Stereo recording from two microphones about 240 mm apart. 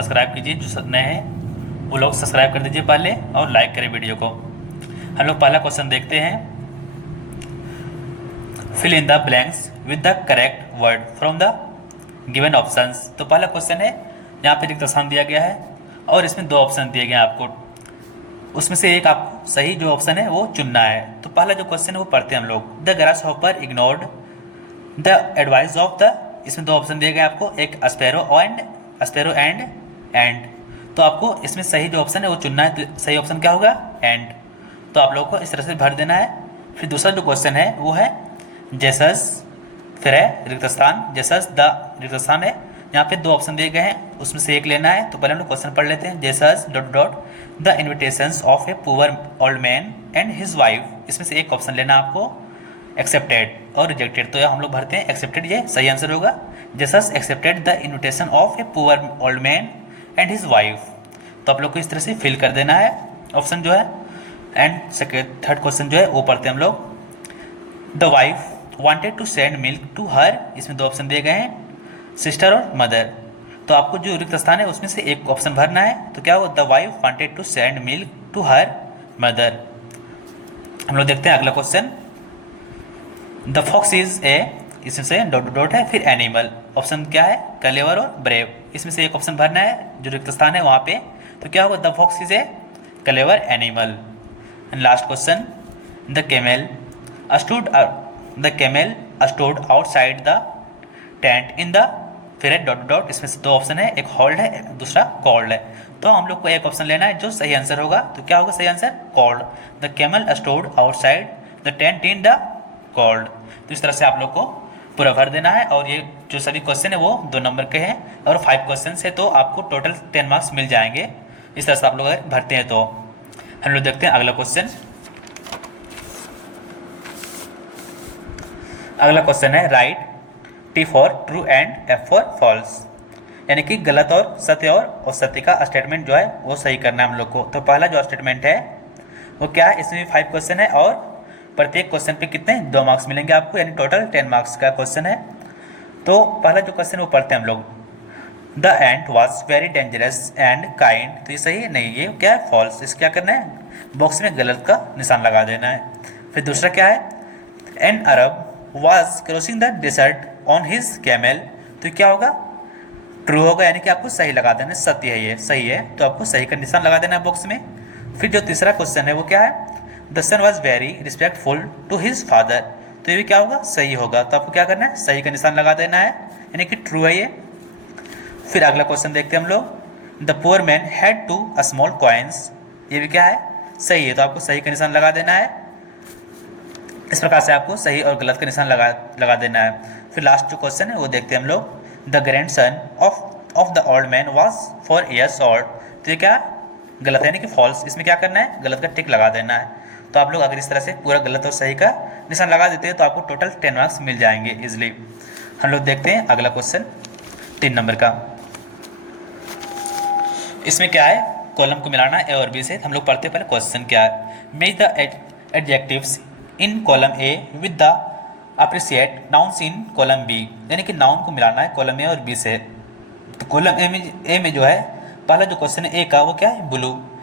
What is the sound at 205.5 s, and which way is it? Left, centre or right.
A man's voice, left.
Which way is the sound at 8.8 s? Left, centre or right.
Left.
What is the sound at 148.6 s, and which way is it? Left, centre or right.
Speech, left.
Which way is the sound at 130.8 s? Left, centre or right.
Left.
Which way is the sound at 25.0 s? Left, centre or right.
Left.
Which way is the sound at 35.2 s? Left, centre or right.
Left.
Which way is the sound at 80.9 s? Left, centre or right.
Left.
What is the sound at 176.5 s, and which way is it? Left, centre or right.
Speech, left.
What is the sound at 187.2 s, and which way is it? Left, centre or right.
A man's voice, left.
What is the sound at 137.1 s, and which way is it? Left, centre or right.
Speech, left.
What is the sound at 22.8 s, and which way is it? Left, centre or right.
Speech, left.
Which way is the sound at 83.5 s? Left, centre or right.
Left.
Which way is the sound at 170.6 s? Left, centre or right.
Left.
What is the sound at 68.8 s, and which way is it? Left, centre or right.
A man's voice, left.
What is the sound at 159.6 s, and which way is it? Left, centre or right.
Speech, left.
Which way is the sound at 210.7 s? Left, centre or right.
Left.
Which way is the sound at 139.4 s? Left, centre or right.
Left.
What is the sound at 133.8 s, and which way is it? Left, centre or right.
Speech, left.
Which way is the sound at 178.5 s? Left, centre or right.
Left.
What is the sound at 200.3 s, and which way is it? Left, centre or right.
A man's voice, left.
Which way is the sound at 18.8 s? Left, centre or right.
Left.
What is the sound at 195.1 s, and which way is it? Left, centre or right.
A man's voice, left.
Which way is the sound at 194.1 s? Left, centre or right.
Left.